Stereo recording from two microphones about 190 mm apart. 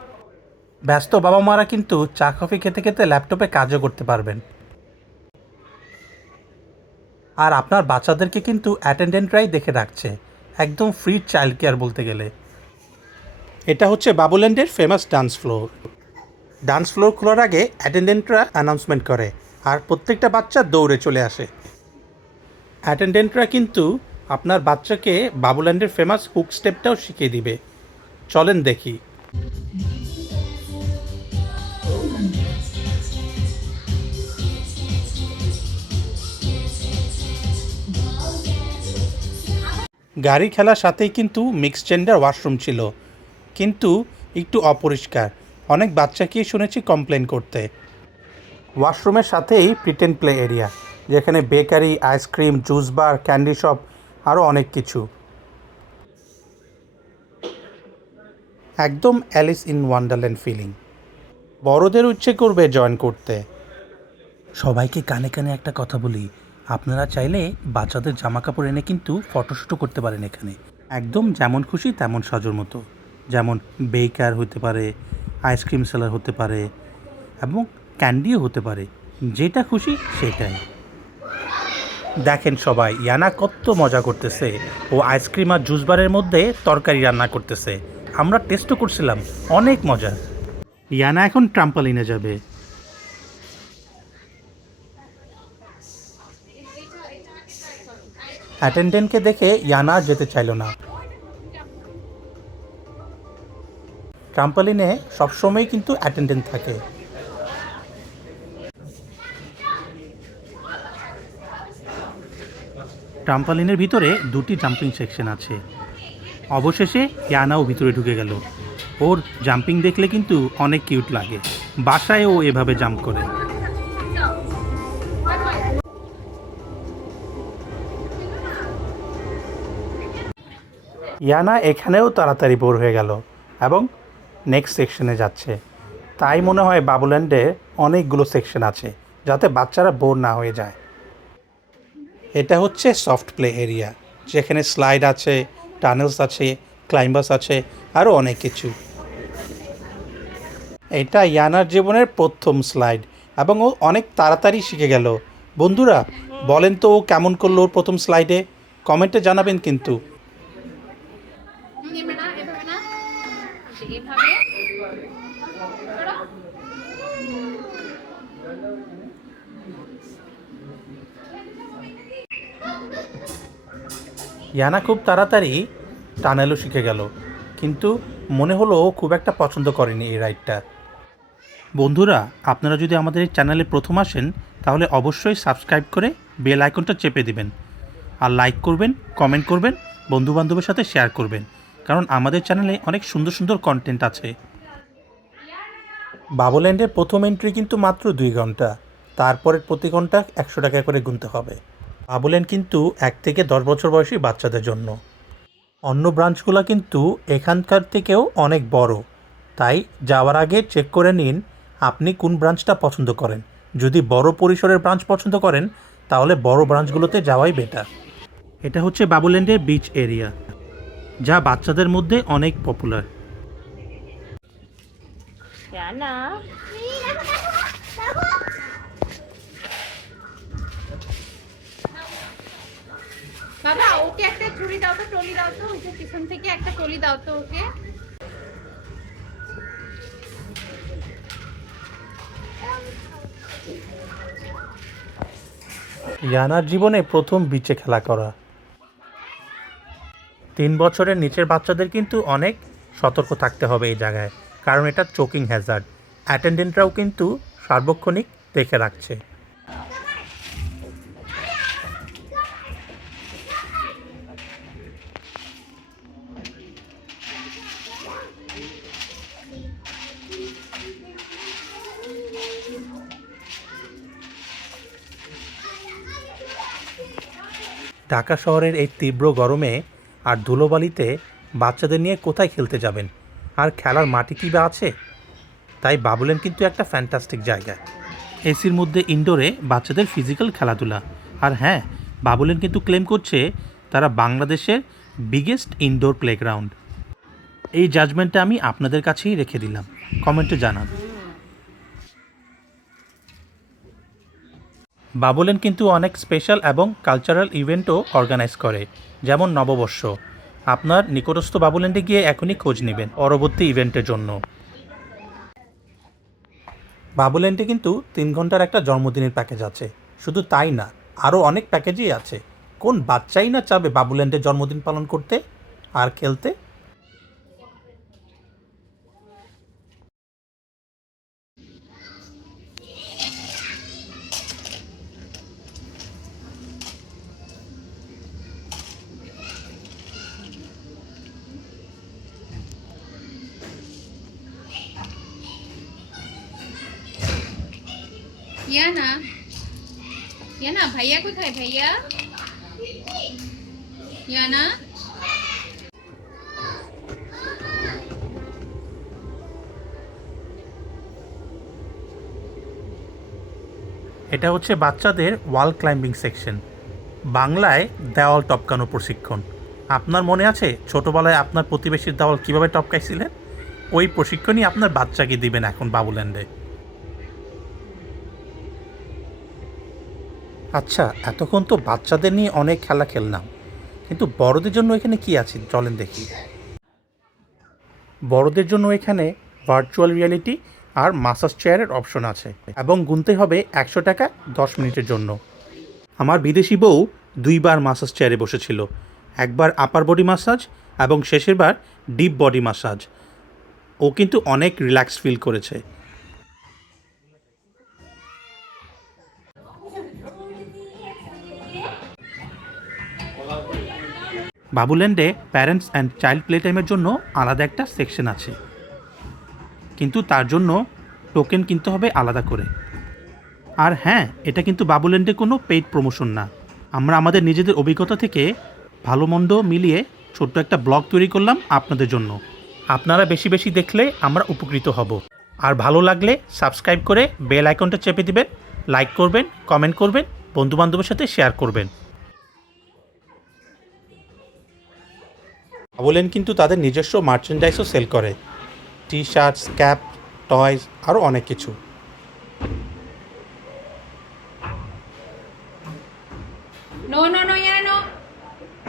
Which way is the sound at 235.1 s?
70° right (ahead or behind).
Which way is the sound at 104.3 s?
15° right (ahead or behind).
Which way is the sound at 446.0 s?
5° right (ahead or behind).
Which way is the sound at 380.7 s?
15° right (ahead or behind).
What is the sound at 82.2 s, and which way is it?
Speech, 15° right (ahead or behind).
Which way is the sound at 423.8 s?
10° right (ahead or behind).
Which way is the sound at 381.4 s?
10° left (ahead or behind).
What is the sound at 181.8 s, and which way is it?
Speech, 5° right (ahead or behind).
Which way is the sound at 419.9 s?
5° right (ahead or behind).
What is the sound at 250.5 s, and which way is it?
Speech, 10° right (ahead or behind).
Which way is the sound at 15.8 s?
Centre (ahead or behind).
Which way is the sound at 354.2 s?
65° right (ahead or behind).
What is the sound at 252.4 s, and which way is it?
Speech, 10° right (ahead or behind).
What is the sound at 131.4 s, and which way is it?
Speech, 10° right (ahead or behind).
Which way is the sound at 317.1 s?
15° right (ahead or behind).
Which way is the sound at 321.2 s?
15° right (ahead or behind).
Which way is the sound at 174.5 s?
10° right (ahead or behind).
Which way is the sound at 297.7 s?
5° right (ahead or behind).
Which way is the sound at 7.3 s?
10° right (ahead or behind).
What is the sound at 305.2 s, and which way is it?
Speech, 10° right (ahead or behind).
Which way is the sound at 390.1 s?
10° right (ahead or behind).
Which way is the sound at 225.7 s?
10° right (ahead or behind).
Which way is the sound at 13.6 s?
5° right (ahead or behind).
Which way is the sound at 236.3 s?
65° right (ahead or behind).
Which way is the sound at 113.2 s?
5° right (ahead or behind).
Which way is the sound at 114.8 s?
5° right (ahead or behind).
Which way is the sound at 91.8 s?
10° right (ahead or behind).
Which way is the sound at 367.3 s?
15° right (ahead or behind).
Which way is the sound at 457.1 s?
70° right (ahead or behind).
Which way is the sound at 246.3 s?
10° right (ahead or behind).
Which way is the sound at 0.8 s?
5° right (ahead or behind).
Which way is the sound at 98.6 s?
15° right (ahead or behind).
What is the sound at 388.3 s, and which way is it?
A man's voice, 10° right (ahead or behind).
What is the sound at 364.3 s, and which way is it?
Speech, 10° right (ahead or behind).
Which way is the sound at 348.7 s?
60° right (ahead or behind).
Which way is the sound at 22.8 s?
10° right (ahead or behind).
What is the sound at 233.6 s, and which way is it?
A woman's voice, 60° right (ahead or behind).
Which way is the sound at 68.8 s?
5° right (ahead or behind).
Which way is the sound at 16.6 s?
15° right (ahead or behind).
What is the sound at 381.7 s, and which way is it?
A man's voice, 15° right (ahead or behind).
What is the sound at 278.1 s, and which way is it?
Speech, 15° right (ahead or behind).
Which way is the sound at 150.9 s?
5° right (ahead or behind).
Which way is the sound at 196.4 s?
15° right (ahead or behind).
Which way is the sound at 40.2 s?
5° right (ahead or behind).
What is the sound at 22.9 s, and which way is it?
Speech, 10° right (ahead or behind).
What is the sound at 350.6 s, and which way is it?
A woman's voice, 60° right (ahead or behind).